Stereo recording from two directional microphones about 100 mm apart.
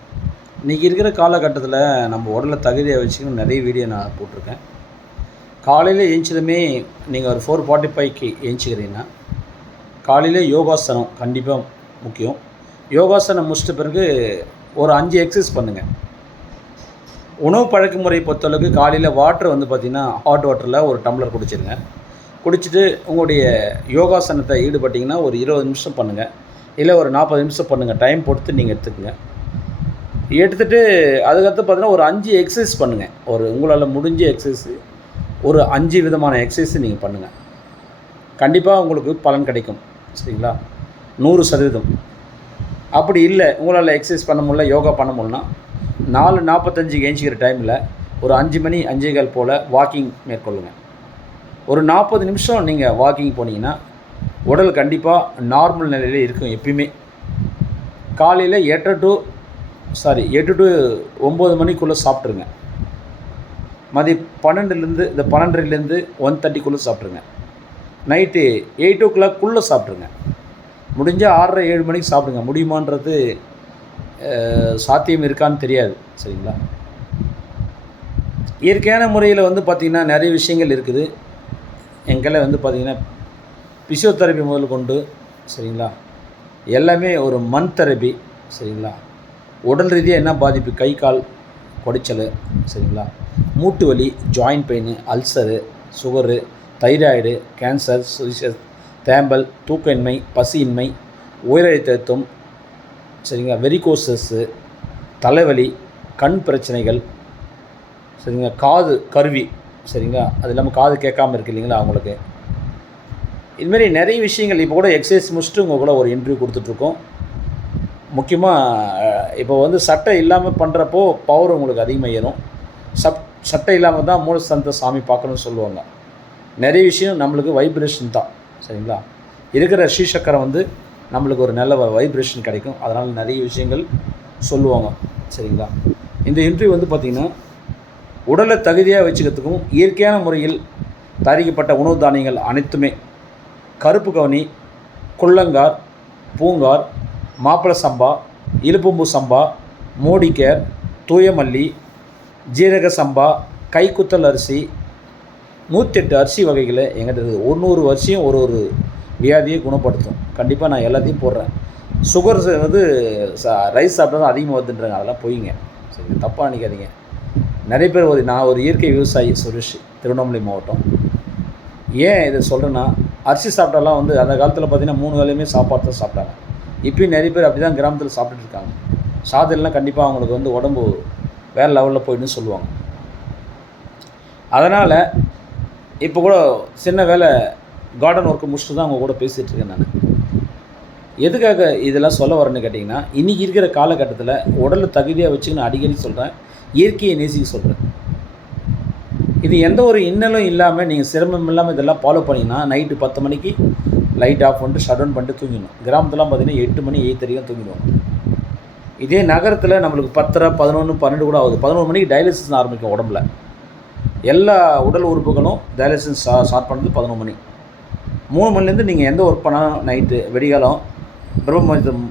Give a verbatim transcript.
இன்றைக்கி இருக்கிற காலகட்டத்தில் நம்ம உடலை தகுதியை வச்சுக்கணும் நிறைய வீடியோ நான் போட்டிருக்கேன். காலையில் எழுந்ததுமே நீங்கள் ஒரு ஃபோர் ஃபார்ட்டி ஃபைவ்க்கு எழுந்திக்கிறீங்கன்னா காலையில் யோகாசனம் கண்டிப்பாக முக்கியம். யோகாசனம் முடிச்சிட்ட பிறகு ஒரு அஞ்சு எக்ஸசைஸ் பண்ணுங்கள். உணவு பழக்க முறை பொறுத்தளவுக்கு காலையில் வாட்டர் வந்து பார்த்திங்கன்னா ஹாட் வாட்டரில் ஒரு டம்ளர் குடிச்சிருங்க. குடிச்சிட்டு உங்களுடைய யோகாசனத்தை ஈடுபட்டிங்கன்னா ஒரு இருபது நிமிஷம் பண்ணுங்கள், இல்லை ஒரு நாற்பது நிமிஷம் பண்ணுங்கள். டைம் பொறுத்து நீங்கள் எடுத்துக்கோங்க. எடுத்துகிட்டு அதுக்கடுத்து பார்த்தீங்கன்னா ஒரு அஞ்சு எக்ஸசைஸ் பண்ணுங்கள். ஒரு உங்களால் முடிஞ்ச எக்ஸசைஸு ஒரு அஞ்சு விதமான எக்ஸசைஸ் நீங்கள் பண்ணுங்கள். கண்டிப்பாக உங்களுக்கு பலன் கிடைக்கும். சரிங்களா? நூறு சதவீதம். அப்படி இல்லை உங்களால் எக்ஸசைஸ் பண்ண முடியல, யோகா பண்ண முடியலனா நாலு நாற்பத்தஞ்சுக்கு ஏஞ்சிக்கிற டைமில் ஒரு அஞ்சு மணி அஞ்சே கால் போல் வாக்கிங் மேற்கொள்ளுங்கள். ஒரு நாற்பது நிமிஷம் நீங்கள் வாக்கிங் போனீங்கன்னா உடல் கண்டிப்பாக நார்மல் நிலையில் இருக்கும். எப்பயுமே காலையில் எட்டு டு சாரி எட்டு டு ஒம்பது மணிக்குள்ளே சாப்பிட்ருங்க. மதிய பன்னெண்டுலேருந்து இந்த பன்னெண்டுலேருந்து ஒன் தேர்ட்டிக்குள்ளே சாப்பிட்ருங்க. நைட்டு எயிட் ஓ கிளாக்குள்ளே சாப்பிட்ருங்க. முடிஞ்சால் ஆறரை ஏழு மணிக்கு சாப்பிடுங்க. முடியுமான்றது சாத்தியம் இருக்கான்னு தெரியாது. சரிங்களா? இயற்கையான முறையில் வந்து பார்த்திங்கன்னா நிறைய விஷயங்கள் இருக்குது. எங்களை வந்து பார்த்திங்கன்னா பிசியோதெரப்பி முதல் கொண்டு, சரிங்களா, எல்லாமே ஒரு மண் தெரப்பி. சரிங்களா? உடல் ரீதியாக என்ன பாதிப்பு, கை கால் குடைச்சல், சரிங்களா, மூட்டு வலி, joint pain, ulcer, sugar, thyroid, cancer, சுவிசஸ், தேம்பல், தூக்கமின்மை, பசியின்மை, உயரழுத்தம், சரிங்களா, வெரிகோசஸ்ஸு, தலைவலி, கண் பிரச்சனைகள், சரிங்களா, காது கருவி, சரிங்களா, அது இல்லாமல் காது கேட்காமல் இருக்கு இல்லைங்களா அவங்களுக்கு. இதுமாரி நிறைய விஷயங்கள். இப்போ கூட எக்ஸசைஸ் முடிச்சுட்டு உங்கள் கூட ஒரு இன்டர்வியூ கொடுத்துட்ருக்கோம். முக்கியமாக இப்போ வந்து சட்டை இல்லாமல் பண்ணுறப்போ பவர் உங்களுக்கு அதிகமாக ஏறும். சப் சட்டை இல்லாமல் தான் மூலஸ்தானத்தை சாமி பார்க்கணும்னு சொல்லுவாங்க. நிறைய விஷயம் நம்மளுக்கு வைப்ரேஷன் தான். சரிங்களா? இருக்கிற ஸ்ரீசக்கரம் வந்து நம்மளுக்கு ஒரு நல்ல வைப்ரேஷன் கிடைக்கும். அதனால் நிறைய விஷயங்கள் சொல்லுவாங்க. சரிங்களா? இந்த இன்டர்வியூ வந்து பார்த்திங்கன்னா உடலை தகுதியாக வச்சுக்கிறதுக்கும் இயற்கையான முறையில் தயாரிக்கப்பட்ட உணவு தானியங்கள் அனைத்துமே கருப்பு கவனி, குள்ளங்கார், பூங்கார், மாப்பிள சம்பா, இலுப்பம்பூ சம்பா, மோடிக்கேர், தூயமல்லி, ஜீரக சம்பா, கைக்குத்தல் அரிசி, நூற்றெட்டு அரிசி வகைகளை எங்கிட்ட இருக்குது. ஒரு நூறு வருஷம் ஒரு ஒரு வியாதியை குணப்படுத்தும். கண்டிப்பாக நான் எல்லாத்தையும் போடுறேன். சுகர் வந்து ரைஸ் சாப்பிட்டா தான் அதிகமாக வருதுன்றாங்க. அதெல்லாம் போயிங்க. சரி, தப்பாக நினைக்காதீங்க. நிறைய பேர் ஒரு நான் ஒரு இயற்கை விவசாயி சுரேஷ், திருவண்ணாமலை மாவட்டம். ஏன் இதை சொல்கிறேன்னா, அரிசி சாப்பிட்டாலாம் வந்து அந்த காலத்தில் பார்த்திங்கன்னா மூணு வேலையுமே சாப்பாடு தான் சாப்பிட்டாங்க. இப்போயும் நிறைய பேர் அப்படி தான் கிராமத்தில் சாப்பிட்டுட்டு இருக்காங்க. சாதம்லாம் கண்டிப்பாக அவங்களுக்கு வந்து உடம்பு வேறு லெவலில் போயிடுன்னு சொல்லுவாங்க. அதனால் இப்போ கூட சின்ன வேலை கார்டன் ஒர்க்கு முடிச்சுட்டு தான் அவங்க கூட பேசிகிட்டு இருக்கேன் நான். எதுக்காக இதெல்லாம் சொல்ல வரேன்னு கேட்டிங்கன்னா, இன்றைக்கி இருக்கிற காலகட்டத்தில் உடலை தகுதியாக வச்சு நான் அடிக்கடி சொல்கிறேன், இயற்கையை நேசிக்க சொல்கிறேன். இது எந்த ஒரு இன்னலும் இல்லாமல் நீங்கள் சிரமம் இல்லாமல் இதெல்லாம் ஃபாலோ பண்ணிங்கன்னா நைட்டு பத்து மணிக்கு லைட் ஆஃப் பண்ணிட்டு ஷட் டவுன் பண்ணிட்டு தூங்கிடணும். கிராமத்துலாம் பார்த்திங்கன்னா எட்டு மணி எயிட் வரைக்கும் தூங்கிடுவாங்க. இதே நகரத்தில் நம்மளுக்கு பத்தரை பதினொன்று பன்னெண்டு கூட ஆகுது. பதினொன்று மணிக்கு டயாலிசிஸ் ஆரம்பிக்கும். உடம்புல எல்லா உடல் உறுப்புகளும் டயாலிசிஸ் ஸ்டார்ட் பண்ணுறது பதினொன்று மணி. மூணு மணிலேருந்து நீங்கள் எந்த ஒர்க் பண்ணாலும் நைட்டு வெடிகாலம் பிரம்ம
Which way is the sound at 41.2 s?
20° left (ahead or behind).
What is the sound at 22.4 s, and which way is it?
Speech, 20° left (ahead or behind).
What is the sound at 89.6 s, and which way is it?
A man's voice, 20° left (ahead or behind).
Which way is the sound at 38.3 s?
15° left (ahead or behind).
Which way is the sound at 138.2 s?
20° left (ahead or behind).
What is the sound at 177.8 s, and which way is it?
Speech, 20° left (ahead or behind).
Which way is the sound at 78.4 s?
20° left (ahead or behind).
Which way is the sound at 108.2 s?
15° left (ahead or behind).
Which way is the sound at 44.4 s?
15° left (ahead or behind).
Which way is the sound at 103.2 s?
20° left (ahead or behind).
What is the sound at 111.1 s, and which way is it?
Speech, 15° left (ahead or behind).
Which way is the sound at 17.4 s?
25° left (ahead or behind).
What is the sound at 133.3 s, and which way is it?
A man's voice, 35° left (ahead or behind).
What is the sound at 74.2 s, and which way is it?
Speech, 10° left (ahead or behind).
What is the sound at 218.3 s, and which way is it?
Speech, 20° left (ahead or behind).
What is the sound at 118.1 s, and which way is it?
Speech, 20° left (ahead or behind).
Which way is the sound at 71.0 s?
20° left (ahead or behind).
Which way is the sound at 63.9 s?
20° left (ahead or behind).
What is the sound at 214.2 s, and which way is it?
A man's voice, 20° left (ahead or behind).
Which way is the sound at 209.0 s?
20° left (ahead or behind).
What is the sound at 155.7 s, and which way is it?
Speech, 20° left (ahead or behind).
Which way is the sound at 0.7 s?
25° left (ahead or behind).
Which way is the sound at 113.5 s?
20° left (ahead or behind).